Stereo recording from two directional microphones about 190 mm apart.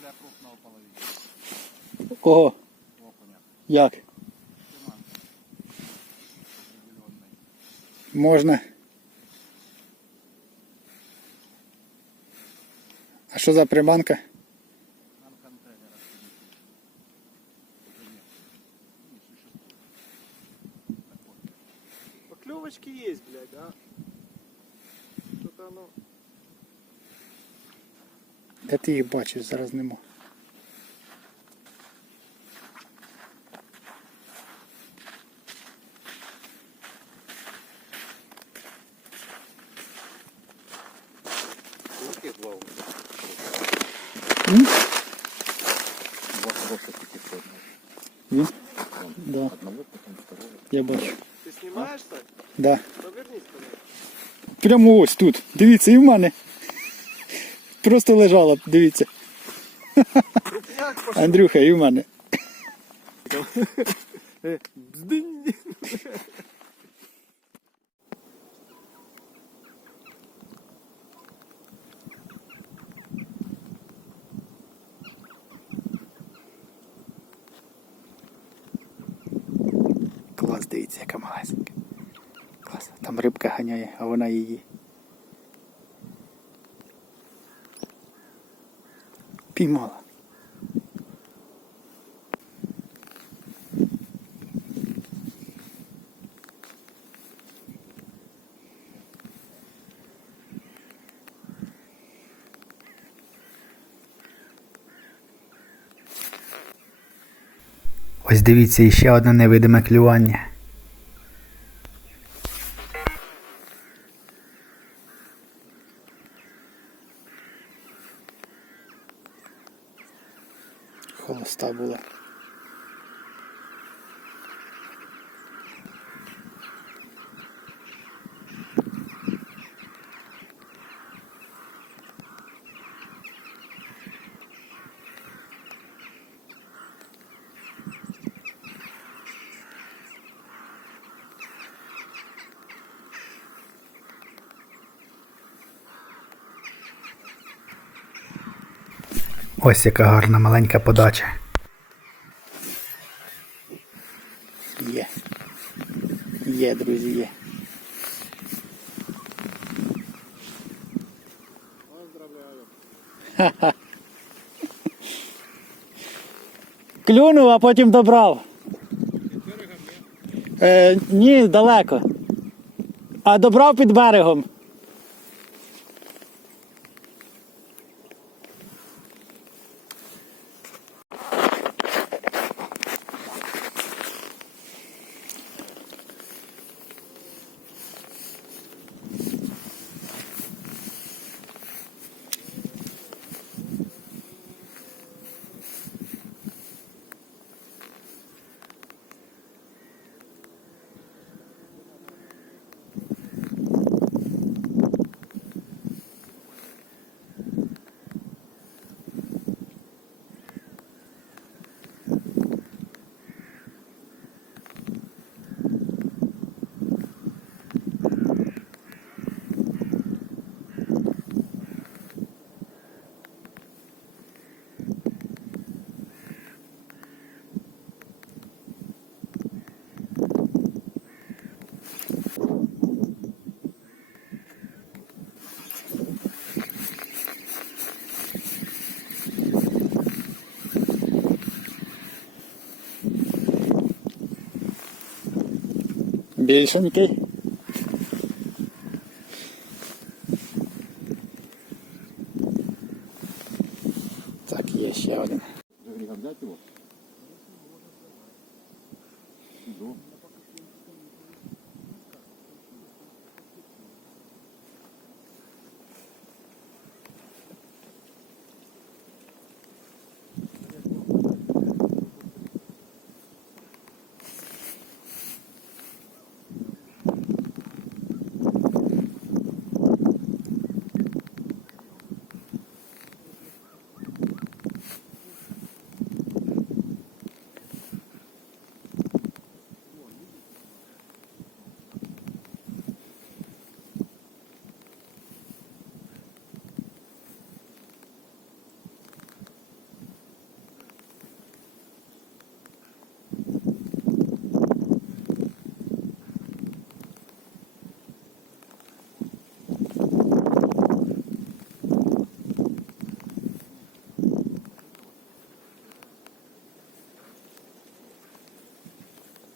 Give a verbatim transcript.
для крупного половинки. Кого? Окуня. Як? Можна. А що за приманка? Поклевочки есть, блядь, а? Что-то оно... Де ти їх бачиш? Зараз нема. Два. М? Два хороших пятисотных. М? Да. Одного, потом второго. Я бачу. Ти знімаєш так? Да. Повернись, повернись. Прямо ось тут. Дивіться, і в мене. Просто лежала, дивіться. Андрюха, і в мене. Бздинь. Клас, дивіться, яка малесенька. Клас, там рибка ганяє, а вона її. Піймала. Ось дивіться, іще одне невидиме клювання. Холоста була. Ось яка гарна маленька подача. Є. Є, друзі, є. Поздравляю. Ха-ха. Клюнув, а потім добрав. Під берегом є? Е, ні, далеко. А добрав під берегом. Більше який? Так, є ще один. Взять его? Иду.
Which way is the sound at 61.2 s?
45° right (ahead or behind).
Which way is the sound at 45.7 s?
15° left (ahead or behind).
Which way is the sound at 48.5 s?
20° left (ahead or behind).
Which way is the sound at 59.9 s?
40° right (ahead or behind).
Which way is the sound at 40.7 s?
5° right (ahead or behind).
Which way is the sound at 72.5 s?
25° right (ahead or behind).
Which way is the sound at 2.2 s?
40° right (ahead or behind).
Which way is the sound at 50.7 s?
45° right (ahead or behind).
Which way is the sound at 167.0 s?
30° right (ahead or behind).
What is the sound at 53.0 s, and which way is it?
Speech, 5° right (ahead or behind).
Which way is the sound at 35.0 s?
Centre (ahead or behind).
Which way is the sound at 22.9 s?
Centre (ahead or behind).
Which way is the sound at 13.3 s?
55° right (ahead or behind).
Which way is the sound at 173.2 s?
30° right (ahead or behind).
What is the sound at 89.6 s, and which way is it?
Speech, 5° right (ahead or behind).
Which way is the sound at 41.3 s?
Centre (ahead or behind).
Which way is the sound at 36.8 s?
Centre (ahead or behind).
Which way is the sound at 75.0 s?
25° right (ahead or behind).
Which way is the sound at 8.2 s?
50° right (ahead or behind).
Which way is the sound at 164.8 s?
30° right (ahead or behind).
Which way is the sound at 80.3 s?
5° right (ahead or behind).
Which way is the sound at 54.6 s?
40° right (ahead or behind).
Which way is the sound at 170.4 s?
35° right (ahead or behind).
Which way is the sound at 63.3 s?
Centre (ahead or behind).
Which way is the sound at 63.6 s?
10° right (ahead or behind).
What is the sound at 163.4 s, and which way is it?
Speech, 35° right (ahead or behind).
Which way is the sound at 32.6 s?
Centre (ahead or behind).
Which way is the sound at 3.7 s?
40° right (ahead or behind).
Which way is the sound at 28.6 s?
50° right (ahead or behind).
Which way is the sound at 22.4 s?
Centre (ahead or behind).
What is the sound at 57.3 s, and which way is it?
Speech, 45° right (ahead or behind).